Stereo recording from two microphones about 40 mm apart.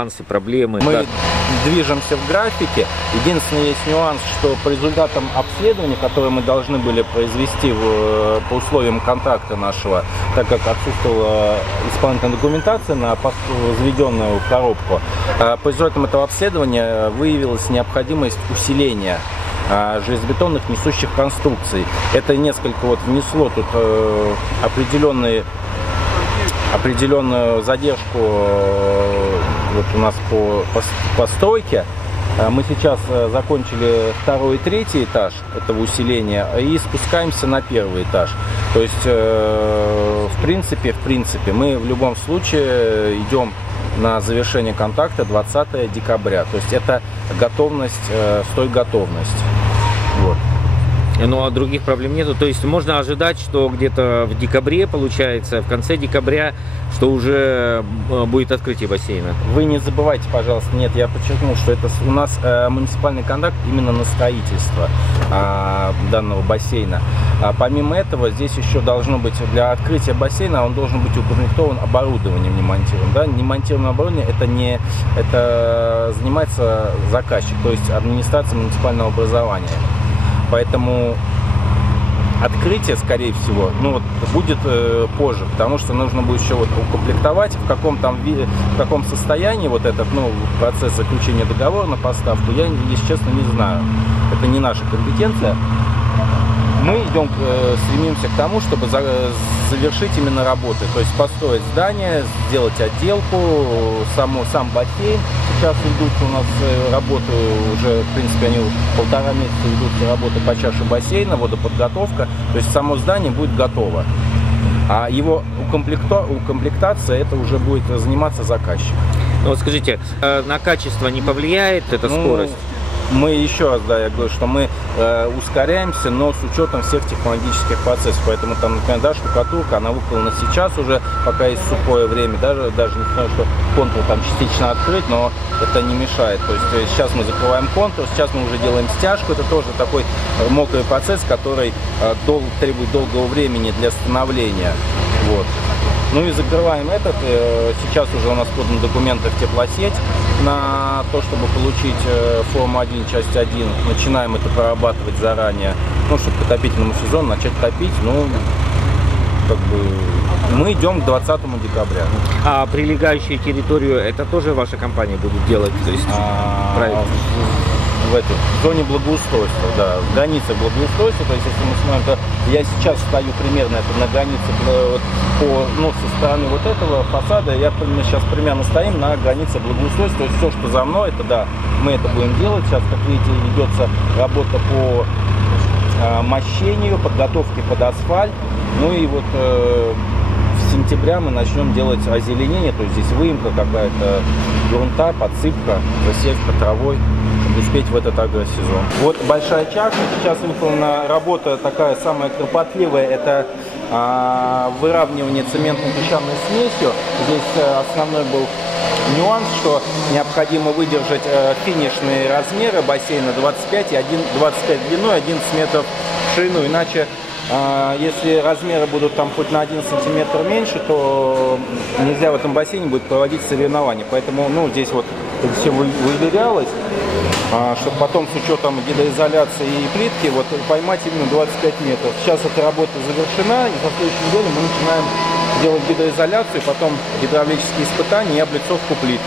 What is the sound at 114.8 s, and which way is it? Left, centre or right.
Speech, left.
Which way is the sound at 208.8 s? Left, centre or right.
Left.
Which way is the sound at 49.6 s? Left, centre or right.
Left.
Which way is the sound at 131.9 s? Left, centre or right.
Left.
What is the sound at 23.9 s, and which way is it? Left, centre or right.
Vehicle, left.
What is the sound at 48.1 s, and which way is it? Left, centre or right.
Speech, left.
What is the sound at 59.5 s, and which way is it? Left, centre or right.
Speech, left.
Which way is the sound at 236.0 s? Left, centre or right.
Left.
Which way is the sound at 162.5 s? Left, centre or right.
Right.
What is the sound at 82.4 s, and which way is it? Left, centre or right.
Speech, left.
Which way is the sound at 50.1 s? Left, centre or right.
Left.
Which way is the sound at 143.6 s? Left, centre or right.
Left.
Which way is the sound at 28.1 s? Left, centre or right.
Left.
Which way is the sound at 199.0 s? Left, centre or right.
Left.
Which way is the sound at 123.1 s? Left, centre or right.
Left.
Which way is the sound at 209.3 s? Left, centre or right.
Left.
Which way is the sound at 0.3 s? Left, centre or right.
Right.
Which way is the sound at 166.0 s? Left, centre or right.
Left.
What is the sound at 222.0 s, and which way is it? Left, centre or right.
Speech, left.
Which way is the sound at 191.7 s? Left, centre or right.
Left.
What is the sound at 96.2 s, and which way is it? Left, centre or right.
Speech, left.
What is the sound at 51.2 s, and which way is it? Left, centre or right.
Speech, right.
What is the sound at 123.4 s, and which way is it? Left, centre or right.
Speech, left.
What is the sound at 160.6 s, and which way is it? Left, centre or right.
Speech, left.